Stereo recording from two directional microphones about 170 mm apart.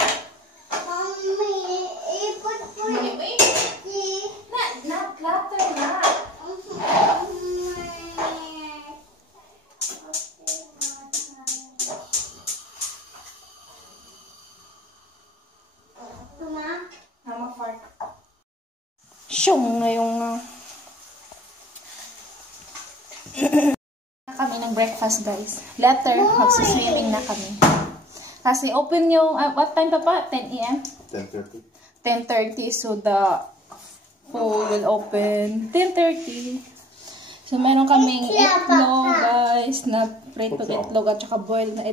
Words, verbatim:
Siyong na yung uh... kami ng breakfast, guys. Later, magsuswimming na kami. Kasi open yung, uh, what time pa pa? ten A M? ten thirty. ten thirty, so the pool will open ten thirty. So meron kaming itlog, guys, na prito itlog at saka boiled na itlog.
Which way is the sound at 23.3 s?
10° left (ahead or behind).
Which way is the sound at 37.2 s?
30° right (ahead or behind).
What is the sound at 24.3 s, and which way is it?
A woman's voice, 15° right (ahead or behind).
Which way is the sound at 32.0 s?
15° right (ahead or behind).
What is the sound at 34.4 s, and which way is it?
A woman's voice, 5° right (ahead or behind).